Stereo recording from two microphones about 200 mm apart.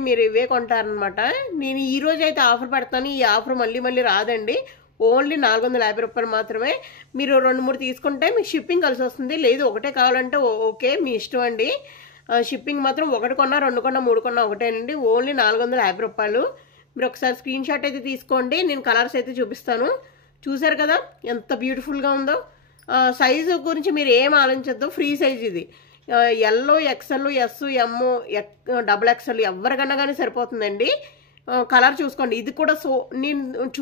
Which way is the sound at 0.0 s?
45° left (ahead or behind).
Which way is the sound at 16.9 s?
45° left (ahead or behind).